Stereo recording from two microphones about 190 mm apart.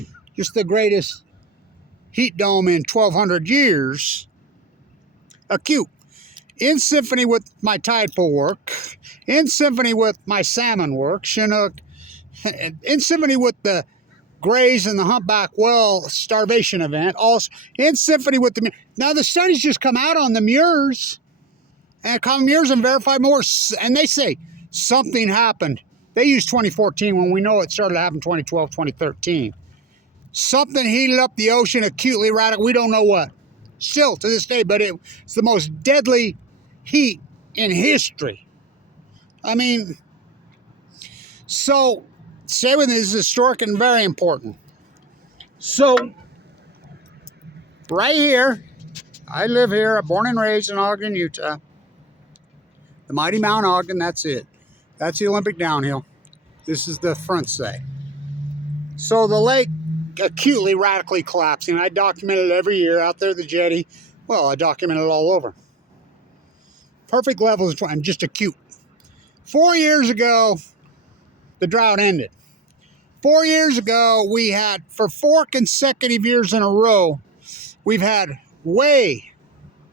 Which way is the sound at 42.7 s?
45° right (ahead or behind).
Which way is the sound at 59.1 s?
15° right (ahead or behind).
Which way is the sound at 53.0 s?
10° right (ahead or behind).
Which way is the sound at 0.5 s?
55° right (ahead or behind).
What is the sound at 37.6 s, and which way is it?
Speech, 45° right (ahead or behind).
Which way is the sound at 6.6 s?
50° right (ahead or behind).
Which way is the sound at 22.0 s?
50° right (ahead or behind).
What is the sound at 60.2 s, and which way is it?
Speech, 45° right (ahead or behind).